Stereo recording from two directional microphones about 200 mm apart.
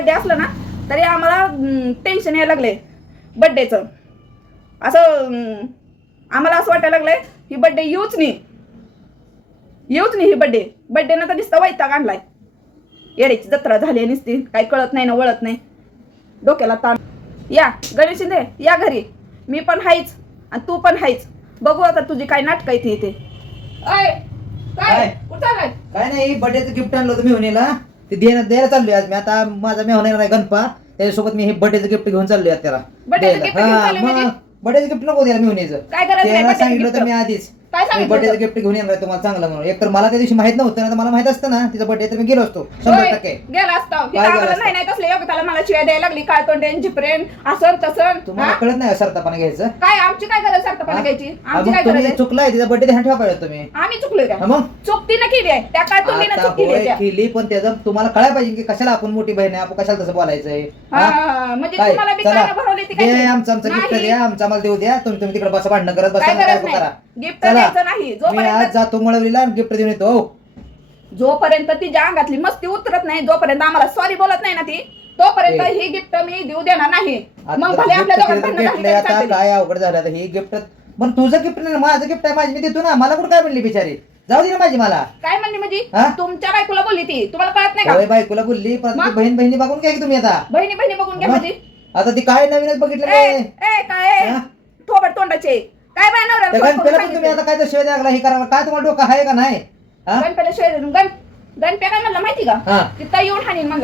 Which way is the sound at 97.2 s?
15° right (ahead or behind).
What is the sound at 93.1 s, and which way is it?
A woman's voice, 5° left (ahead or behind).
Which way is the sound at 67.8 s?
5° left (ahead or behind).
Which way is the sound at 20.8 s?
Centre (ahead or behind).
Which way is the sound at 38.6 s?
10° right (ahead or behind).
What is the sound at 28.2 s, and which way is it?
Speech, 15° right (ahead or behind).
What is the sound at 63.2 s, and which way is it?
Speech, 15° right (ahead or behind).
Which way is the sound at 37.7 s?
5° left (ahead or behind).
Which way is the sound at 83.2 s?
15° right (ahead or behind).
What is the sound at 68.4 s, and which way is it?
Speech, 10° right (ahead or behind).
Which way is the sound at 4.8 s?
Centre (ahead or behind).